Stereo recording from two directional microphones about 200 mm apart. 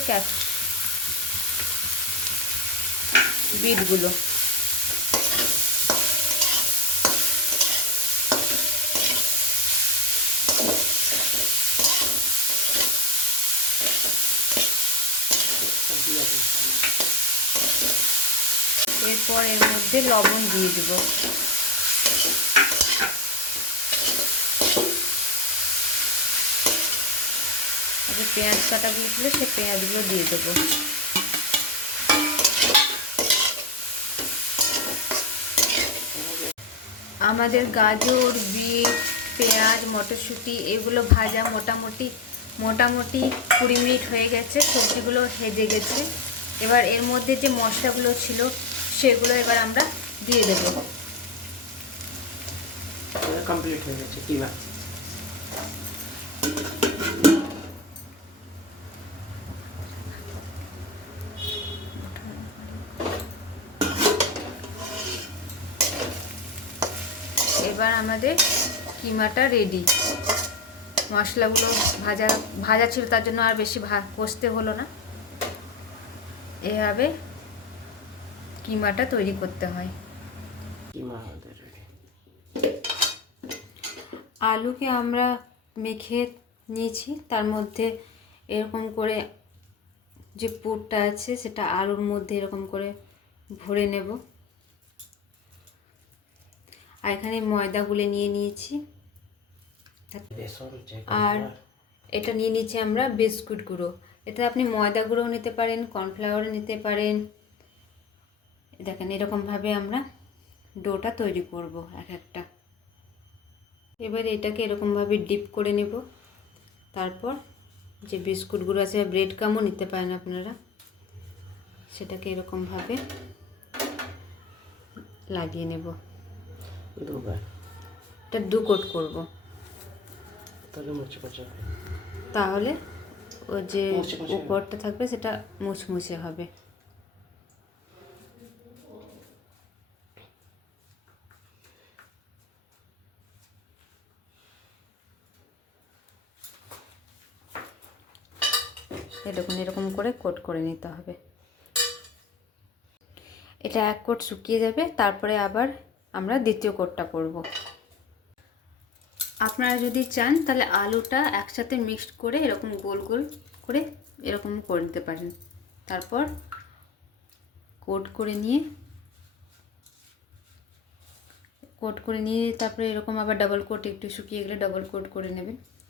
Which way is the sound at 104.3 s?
25° left (ahead or behind).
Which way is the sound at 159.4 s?
45° left (ahead or behind).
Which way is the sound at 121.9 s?
30° left (ahead or behind).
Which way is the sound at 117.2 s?
30° left (ahead or behind).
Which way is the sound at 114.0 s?
30° left (ahead or behind).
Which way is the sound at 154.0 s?
15° left (ahead or behind).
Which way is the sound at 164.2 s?
40° left (ahead or behind).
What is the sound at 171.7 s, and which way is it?
Speech, 25° left (ahead or behind).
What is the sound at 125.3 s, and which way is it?
Speech, 15° left (ahead or behind).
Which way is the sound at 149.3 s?
10° left (ahead or behind).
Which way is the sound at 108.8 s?
25° left (ahead or behind).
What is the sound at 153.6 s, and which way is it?
Speech, 20° left (ahead or behind).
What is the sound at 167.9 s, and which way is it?
Speech, 30° left (ahead or behind).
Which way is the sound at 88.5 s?
25° left (ahead or behind).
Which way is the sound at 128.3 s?
15° left (ahead or behind).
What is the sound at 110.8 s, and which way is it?
Speech, 30° left (ahead or behind).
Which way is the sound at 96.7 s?
30° left (ahead or behind).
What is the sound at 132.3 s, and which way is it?
A woman's voice, 15° left (ahead or behind).